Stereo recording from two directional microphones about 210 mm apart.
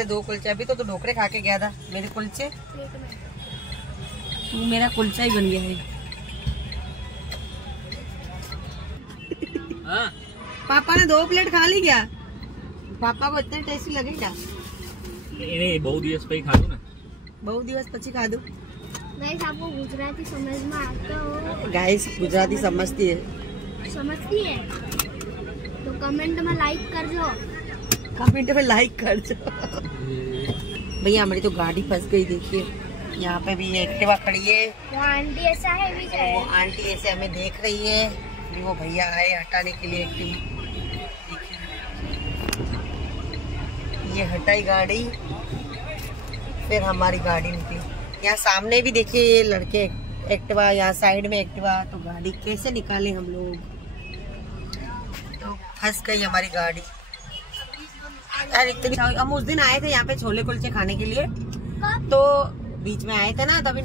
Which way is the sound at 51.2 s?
30° right (ahead or behind).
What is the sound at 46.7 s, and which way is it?
Speech, 15° left (ahead or behind).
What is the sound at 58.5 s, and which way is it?
Speech, 10° right (ahead or behind).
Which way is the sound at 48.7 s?
30° right (ahead or behind).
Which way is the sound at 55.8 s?
5° left (ahead or behind).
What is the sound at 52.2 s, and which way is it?
Speech, 15° right (ahead or behind).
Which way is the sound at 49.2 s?
55° right (ahead or behind).